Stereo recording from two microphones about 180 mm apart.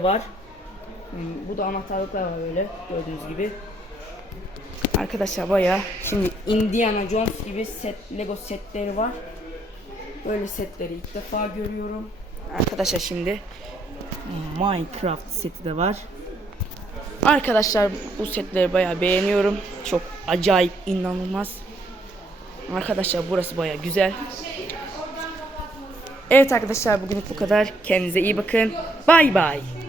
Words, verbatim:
var. Bu da anahtarlıklar var böyle gördüğünüz gibi. Arkadaşlar bayağı şimdi Indiana Jones gibi set, Lego setleri var. Böyle setleri ilk defa görüyorum. Arkadaşlar şimdi Minecraft seti de var. Arkadaşlar bu setleri bayağı beğeniyorum. Çok acayip, inanılmaz. Arkadaşlar burası bayağı güzel. Evet arkadaşlar bugünlük bu kadar. Kendinize iyi bakın. Bay bay.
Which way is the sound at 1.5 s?
50° left (ahead or behind).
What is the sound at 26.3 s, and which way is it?
A woman's voice, 15° left (ahead or behind).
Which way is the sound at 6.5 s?
40° left (ahead or behind).